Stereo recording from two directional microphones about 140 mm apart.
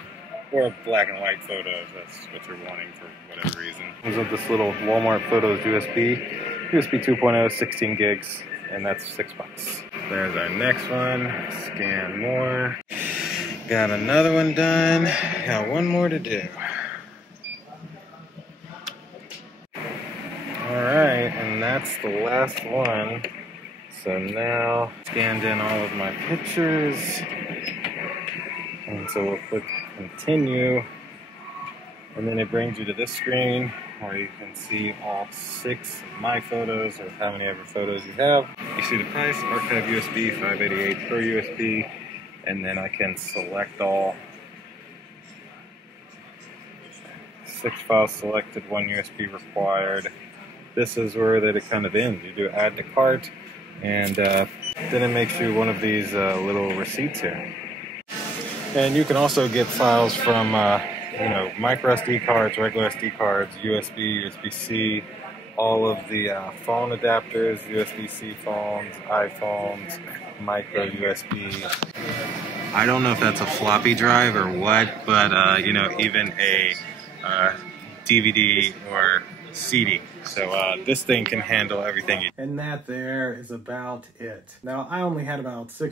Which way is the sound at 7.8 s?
25° right (ahead or behind).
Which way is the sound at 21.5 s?
30° right (ahead or behind).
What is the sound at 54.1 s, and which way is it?
Speech, 40° right (ahead or behind).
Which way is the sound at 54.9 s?
25° right (ahead or behind).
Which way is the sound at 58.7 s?
5° left (ahead or behind).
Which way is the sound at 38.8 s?
5° right (ahead or behind).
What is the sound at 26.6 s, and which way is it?
Speech, 20° right (ahead or behind).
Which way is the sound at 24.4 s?
20° right (ahead or behind).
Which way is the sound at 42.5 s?
15° right (ahead or behind).